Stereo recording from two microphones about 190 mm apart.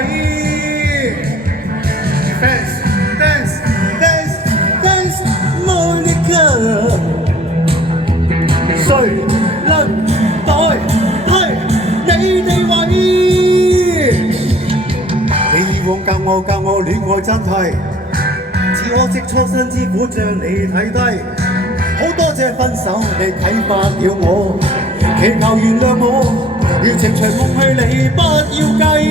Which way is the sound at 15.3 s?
30° right (ahead or behind).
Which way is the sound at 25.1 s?
30° right (ahead or behind).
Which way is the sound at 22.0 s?
40° right (ahead or behind).